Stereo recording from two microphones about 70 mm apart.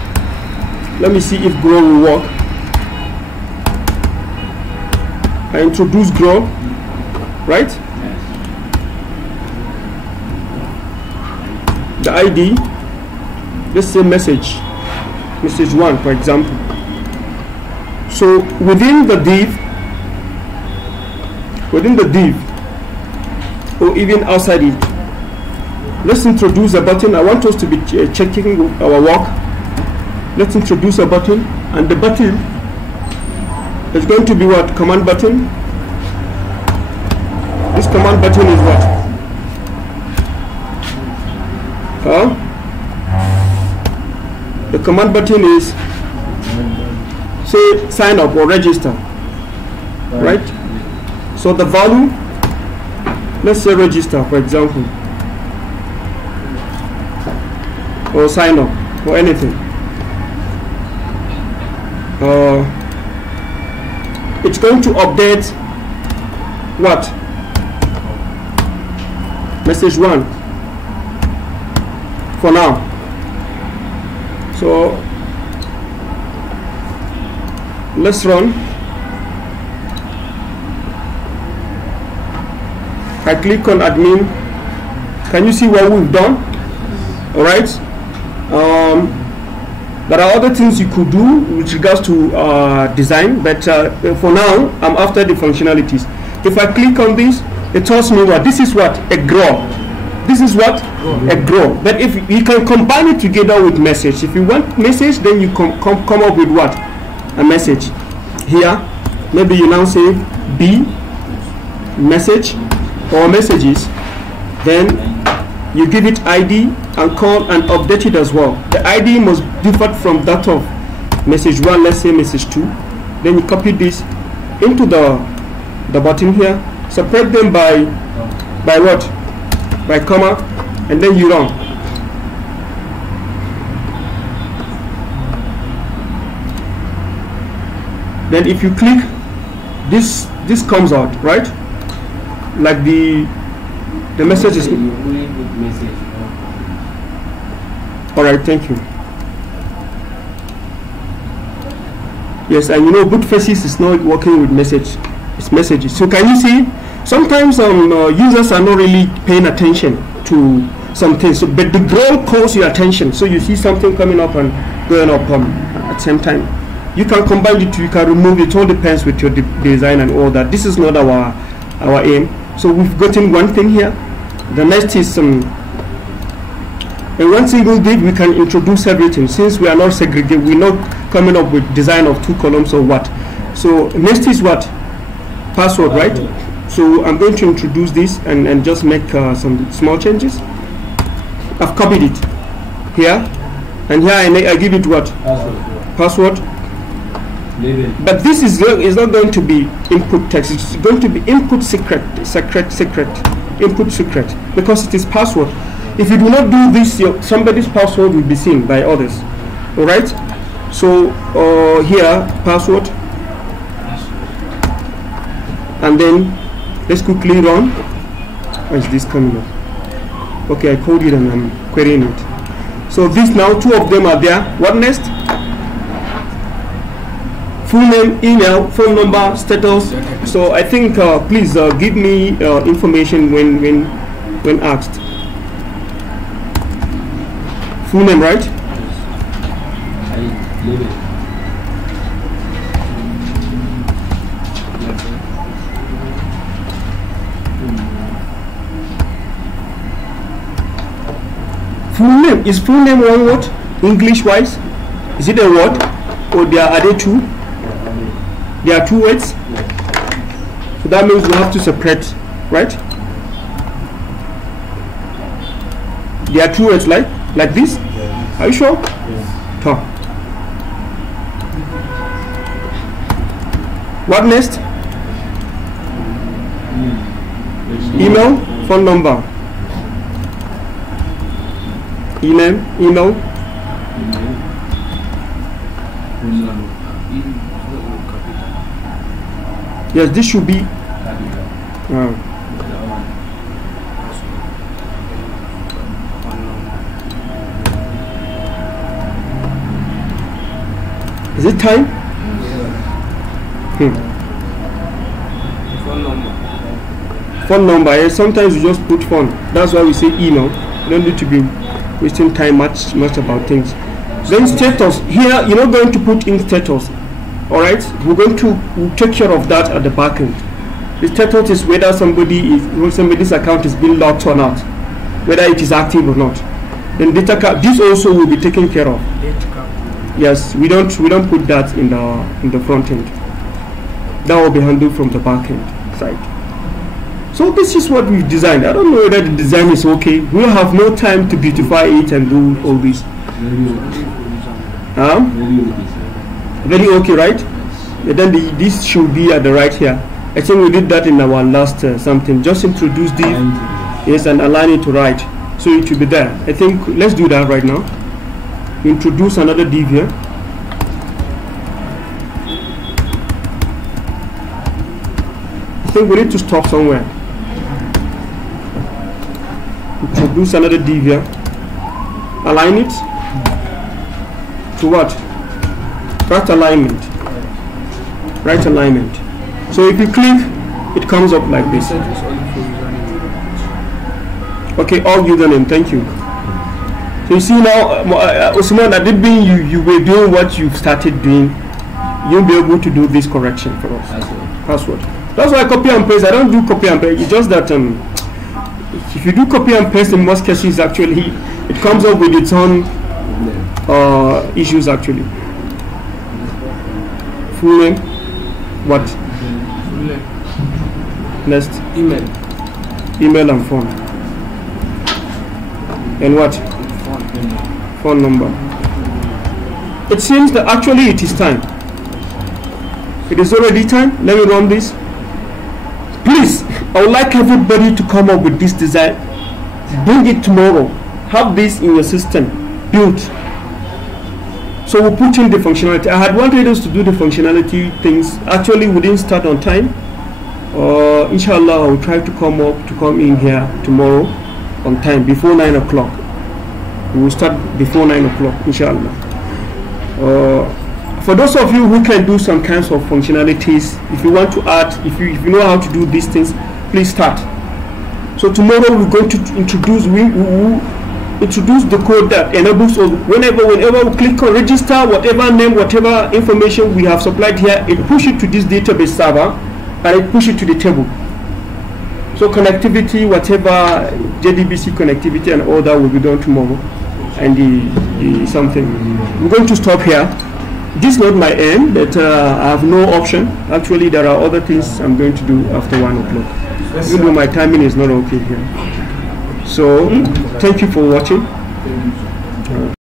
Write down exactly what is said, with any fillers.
Let me see if grow will work. I introduce grow, right? The I D, let's say message, message one, for example. So within the div, within the div, or even outside it, let's introduce a button. I want us to be ch checking our work. Let's introduce a button, and the button is going to be what? Command button. This command button is what? Huh? The command button is, say, sign up or register, right? So the value, let's say register, for example, or sign up or anything. Uh, it's going to update what? Message one for now. So let's run. I click on admin. Can you see what we've done? All right. Um, There are other things you could do with regards to uh, design, but uh, for now, I'm after the functionalities. If I click on this, it tells me what this is. What a grow. This is what a grow. But if you can combine it together with message, if you want message, then you com com come up with what a message. Here, maybe you now say B message or messages. Then you give it I D and call and update it as well. The I D must differ from that of message one, let's say message two. Then you copy this into the the button here, separate them by by what? By comma, and then you run. Then if you click, this this comes out, right? Like the the message is all right. Thank you. Yes, and you know, boot faces is not working with message. It's messages. So can you see? Sometimes um, uh, users are not really paying attention to some things. So, but the grow calls your attention. So you see something coming up and going up um, at the same time. You can combine it. You can remove it. It all depends with your de design and all that. This is not our our aim. So we've gotten one thing here. The next is um, in one single div we can introduce everything, since we are not segregated, we're not coming up with design of two columns or what. So next is what? Password, right? So I'm going to introduce this and, and just make uh, some small changes. I've copied it here, and here I, I give it what? Password. Password. But this is, is not going to be input text, it's going to be input secret, secret, secret, input secret, because it is password. If you do not do this, your, somebody's password will be seen by others. All right. So uh, here, password, and then let's quickly run. Why is this coming up? Okay, I coded it and I'm querying it. So this now, two of them are there. What next? Full name, email, phone number, status. So I think uh, please uh, give me uh, information when when when asked. Full name, right? Full name. Is full name one word? English wise? Is it a word? Or there are they two? There are two words. So that means we have to separate, right? There are two words like like this. Yes. Are you sure? Yes. Huh. What next? Email, phone number. Email, email. Yes, this should be. Uh, Is it time? Hmm. Phone number. Phone number. Yes, sometimes you just put phone. That's why we say email. You don't need to be wasting time much much about things. Then status. Here you're not going to put in status. Alright? We're going to we'll take care of that at the back end. The status is whether somebody is somebody's account is being locked or not. Whether it is active or not. Then data cap, this also will be taken care of. Yes, we don't we don't put that in the in the front end. That will be handled from the back end side. So this is what we've designed. I don't know whether the design is okay. We'll have no time to beautify it and do all this. Huh? Very okay, right? And then the, this should be at the right here. I think we did that in our last uh, something. Just introduce the yes and align it to right, so it will be there. I think let's do that right now. Introduce another div here. I think we need to stop somewhere. Introduce another div here. Align it to what? Right alignment. Right alignment. So if you click, it comes up like this. Okay, all username. Thank you. So you see now, uh, Usman, at the beginning you, you were doing what you've started doing. You'll be able to do this correction for us. Password. Password. That's why I copy and paste. I don't do copy and paste. It's just that um, if you do copy and paste, in most cases, actually, it comes up with its own uh, issues. Actually, full name. What? Full name. Next. Email. Email and phone. And what? Phone number. It seems that actually it is time. It is already time. Let me run this. Please, I would like everybody to come up with this design. Bring it tomorrow. Have this in your system built. So we'll put in the functionality. I had wanted us to do the functionality things. Actually, we didn't start on time. Uh, inshallah, I will try to come up to come in here tomorrow on time before nine o'clock. We will start before nine o'clock, inshallah. Uh, for those of you who can do some kinds of functionalities, if you want to add, if you if you know how to do these things, please start. So tomorrow we're going to introduce we will introduce the code that enables us whenever whenever we click on register, whatever name, whatever information we have supplied here, it push it to this database server and it push it to the table. So connectivity, whatever J D B C connectivity and all that will be done tomorrow. And the, the something. We're going to stop here. This is not my aim, but uh, I have no option. Actually, there are other things I'm going to do after one o'clock. Yes, even though my timing is not okay here. So, thank you for watching.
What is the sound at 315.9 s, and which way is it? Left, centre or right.
Speech, centre.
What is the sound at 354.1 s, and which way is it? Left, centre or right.
Speech, centre.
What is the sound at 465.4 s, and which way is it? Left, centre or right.
Speech, centre.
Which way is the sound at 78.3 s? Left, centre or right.
Left.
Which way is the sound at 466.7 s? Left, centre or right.
Centre.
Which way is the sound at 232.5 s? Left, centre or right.
Centre.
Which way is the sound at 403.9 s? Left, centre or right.
Centre.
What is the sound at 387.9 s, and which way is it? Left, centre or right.
A man's voice, centre.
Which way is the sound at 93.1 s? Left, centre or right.
Left.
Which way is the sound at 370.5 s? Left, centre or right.
Centre.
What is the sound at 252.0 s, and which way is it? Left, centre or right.
A woman's voice, centre.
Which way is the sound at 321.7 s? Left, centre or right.
Centre.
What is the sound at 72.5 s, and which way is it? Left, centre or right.
Speech, left.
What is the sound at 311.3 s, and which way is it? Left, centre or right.
Speech, left.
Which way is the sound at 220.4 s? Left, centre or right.
Centre.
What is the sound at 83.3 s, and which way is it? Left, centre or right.
Speech, centre.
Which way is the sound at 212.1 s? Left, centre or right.
Centre.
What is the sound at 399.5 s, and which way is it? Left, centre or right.
Speech, left.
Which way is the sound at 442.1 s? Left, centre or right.
Centre.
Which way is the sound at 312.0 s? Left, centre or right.
Centre.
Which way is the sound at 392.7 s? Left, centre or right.
Centre.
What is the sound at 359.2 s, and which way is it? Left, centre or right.
Speech, centre.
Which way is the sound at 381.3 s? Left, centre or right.
Centre.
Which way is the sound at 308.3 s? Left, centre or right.
Centre.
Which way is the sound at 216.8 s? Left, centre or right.
Centre.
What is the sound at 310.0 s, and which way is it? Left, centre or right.
Speech, left.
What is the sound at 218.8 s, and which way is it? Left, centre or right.
Speech, centre.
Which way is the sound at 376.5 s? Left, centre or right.
Left.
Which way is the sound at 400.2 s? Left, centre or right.
Centre.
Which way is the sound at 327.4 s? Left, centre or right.
Centre.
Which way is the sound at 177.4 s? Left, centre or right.
Centre.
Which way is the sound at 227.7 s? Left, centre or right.
Left.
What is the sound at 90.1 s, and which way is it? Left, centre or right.
A man's voice, centre.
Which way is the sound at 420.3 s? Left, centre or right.
Centre.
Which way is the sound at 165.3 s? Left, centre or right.
Centre.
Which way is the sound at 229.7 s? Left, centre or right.
Right.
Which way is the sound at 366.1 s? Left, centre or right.
Centre.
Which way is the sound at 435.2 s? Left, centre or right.
Centre.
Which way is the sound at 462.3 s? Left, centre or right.
Centre.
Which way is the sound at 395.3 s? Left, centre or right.
Centre.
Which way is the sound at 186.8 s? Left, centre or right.
Centre.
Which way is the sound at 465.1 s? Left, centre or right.
Left.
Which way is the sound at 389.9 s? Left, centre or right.
Centre.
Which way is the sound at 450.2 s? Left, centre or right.
Centre.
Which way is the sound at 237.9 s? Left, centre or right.
Centre.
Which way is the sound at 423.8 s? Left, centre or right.
Centre.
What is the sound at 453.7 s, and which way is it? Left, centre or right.
Speech, centre.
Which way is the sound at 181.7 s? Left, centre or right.
Centre.